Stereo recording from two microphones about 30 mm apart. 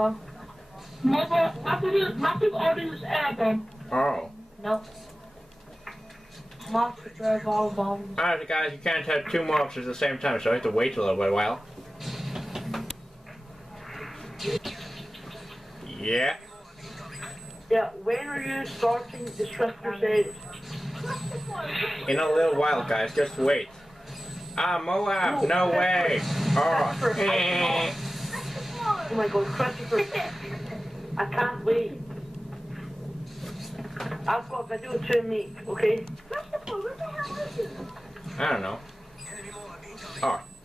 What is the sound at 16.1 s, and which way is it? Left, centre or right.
Speech, centre.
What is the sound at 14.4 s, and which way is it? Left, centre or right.
Vehicle, centre.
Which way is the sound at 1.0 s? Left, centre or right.
Centre.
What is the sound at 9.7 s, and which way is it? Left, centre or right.
Speech, centre.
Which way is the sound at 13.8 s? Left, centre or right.
Centre.